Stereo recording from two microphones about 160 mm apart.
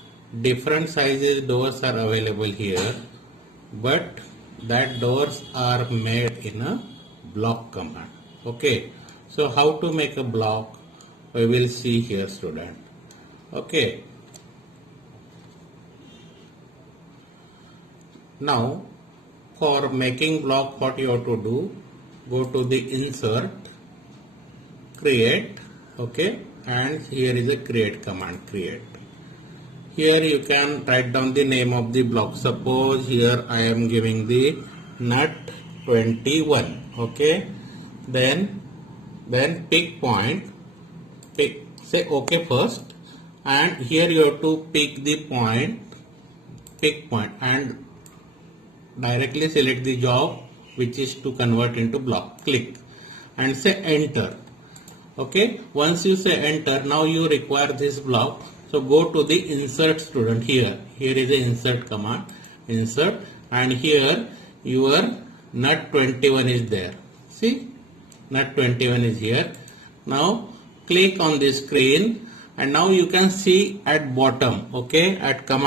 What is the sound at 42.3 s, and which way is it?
A man's voice, 40° right (ahead or behind).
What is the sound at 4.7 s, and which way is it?
A man's voice, 45° right (ahead or behind).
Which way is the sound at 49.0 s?
50° right (ahead or behind).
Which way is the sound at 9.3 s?
45° right (ahead or behind).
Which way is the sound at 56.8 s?
45° right (ahead or behind).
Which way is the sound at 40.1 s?
35° right (ahead or behind).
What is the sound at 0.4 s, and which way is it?
A man's voice, 45° right (ahead or behind).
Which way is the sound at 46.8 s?
50° right (ahead or behind).